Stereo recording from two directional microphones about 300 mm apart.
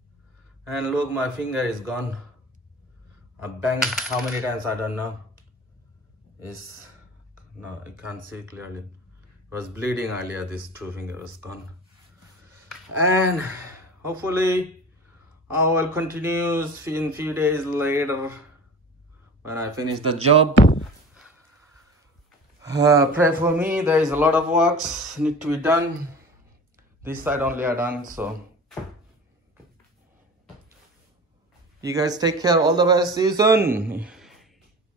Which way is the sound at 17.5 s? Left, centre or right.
Centre.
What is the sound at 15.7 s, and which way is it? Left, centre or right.
Speech, centre.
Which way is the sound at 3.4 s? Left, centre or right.
Centre.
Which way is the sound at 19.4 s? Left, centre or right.
Centre.